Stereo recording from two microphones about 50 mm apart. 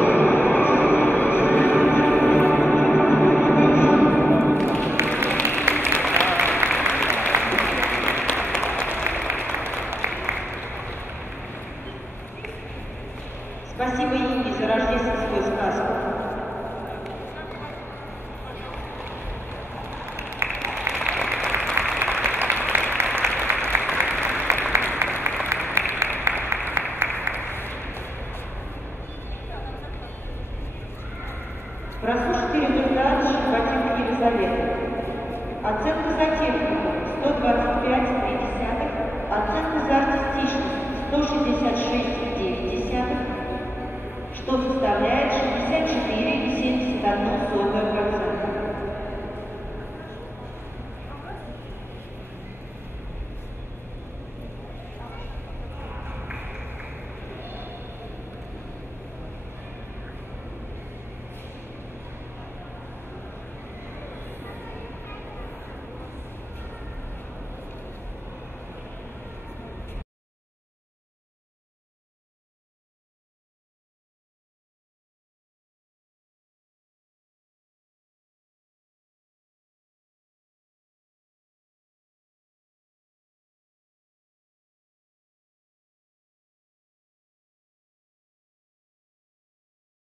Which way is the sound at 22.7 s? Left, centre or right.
Right.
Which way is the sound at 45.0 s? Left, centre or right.
Left.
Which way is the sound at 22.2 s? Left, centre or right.
Right.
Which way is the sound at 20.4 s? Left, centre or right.
Right.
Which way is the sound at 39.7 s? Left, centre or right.
Left.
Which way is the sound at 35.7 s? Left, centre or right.
Left.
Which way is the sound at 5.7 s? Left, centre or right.
Right.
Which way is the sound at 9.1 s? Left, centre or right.
Right.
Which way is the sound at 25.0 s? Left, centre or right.
Right.